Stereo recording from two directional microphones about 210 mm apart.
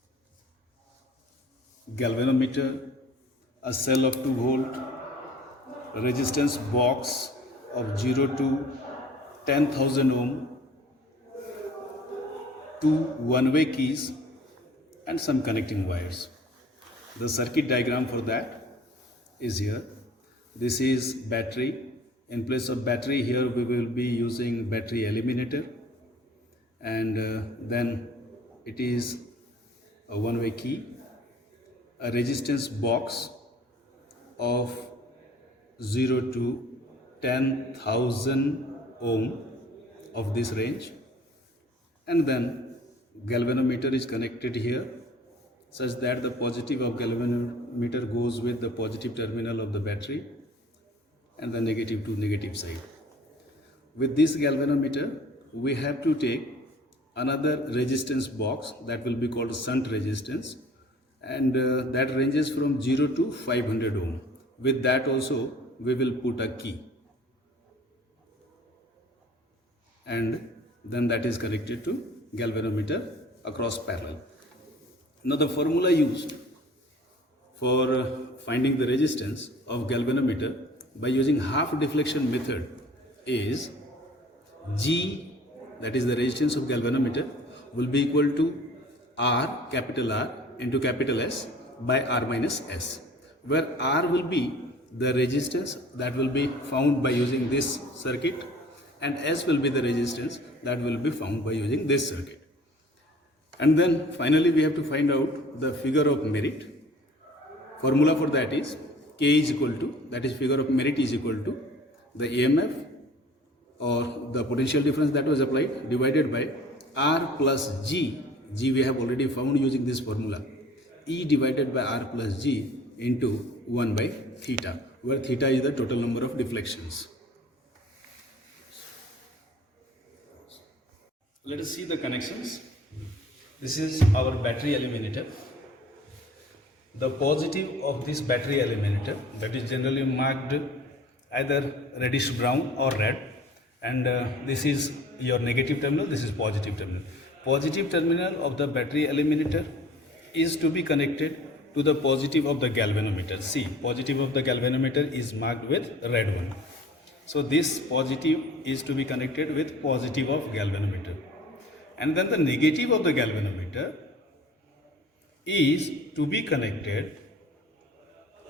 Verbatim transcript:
galvanometer, a cell of two volt, resistance box of zero to ten thousand ohm, two one-way keys and some connecting wires. The circuit diagram for that is here. This is battery. In place of battery, here we will be using battery eliminator, and uh, then it is a one-way key, a resistance box of zero to ten thousand ohm of this range, and then galvanometer is connected here such that the positive of galvanometer goes with the positive terminal of the battery and the negative to negative side. With this galvanometer, we have to take another resistance box that will be called shunt resistance, and uh, that ranges from zero to five hundred ohm. With that also we will put a key, and then that is connected to galvanometer across parallel. Now the formula used for uh, finding the resistance of galvanometer by using half deflection method is G, that is the resistance of galvanometer, will be equal to R, capital R, into capital S by R minus S, where R will be the resistance that will be found by using this circuit, and S will be the resistance that will be found by using this circuit. And then finally we have to find out the figure of merit. Formula for that is K is equal to, that is figure of merit is equal to the E M F or the potential difference that was applied divided by R plus G. G we have already found using this formula. E divided by R plus G into one by theta, where theta is the total number of deflections. Let us see the connections. This is our battery eliminator. The positive of this battery eliminator, that is generally marked either reddish brown or red, and uh, this is your negative terminal, this is positive terminal. Positive terminal of the battery eliminator is to be connected to the positive of the galvanometer. See, positive of the galvanometer is marked with red one. So this positive is to be connected with positive of galvanometer. And then the negative of the galvanometer is to be connected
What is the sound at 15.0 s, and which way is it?
Speech, 50° left (ahead or behind).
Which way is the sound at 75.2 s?
50° left (ahead or behind).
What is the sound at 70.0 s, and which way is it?
A man's voice, 55° left (ahead or behind).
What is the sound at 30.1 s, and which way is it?
A man's voice, 50° left (ahead or behind).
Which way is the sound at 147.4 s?
55° left (ahead or behind).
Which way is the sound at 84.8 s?
55° left (ahead or behind).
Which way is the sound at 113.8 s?
55° left (ahead or behind).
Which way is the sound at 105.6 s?
60° left (ahead or behind).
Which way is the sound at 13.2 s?
45° left (ahead or behind).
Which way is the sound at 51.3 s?
55° left (ahead or behind).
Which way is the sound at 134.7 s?
45° left (ahead or behind).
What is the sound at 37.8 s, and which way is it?
A man's voice, 50° left (ahead or behind).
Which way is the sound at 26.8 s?
50° left (ahead or behind).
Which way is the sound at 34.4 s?
50° left (ahead or behind).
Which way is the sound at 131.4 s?
40° left (ahead or behind).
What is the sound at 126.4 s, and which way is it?
A man's voice, 60° left (ahead or behind).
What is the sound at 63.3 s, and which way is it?
A man's voice, 55° left (ahead or behind).